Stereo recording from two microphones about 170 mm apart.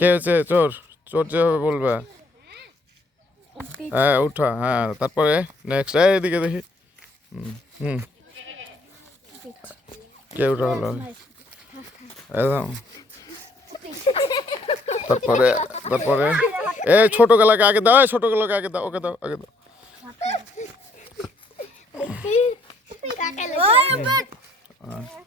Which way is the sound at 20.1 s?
40° left (ahead or behind).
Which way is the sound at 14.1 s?
25° left (ahead or behind).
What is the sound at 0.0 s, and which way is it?
Speech, 10° right (ahead or behind).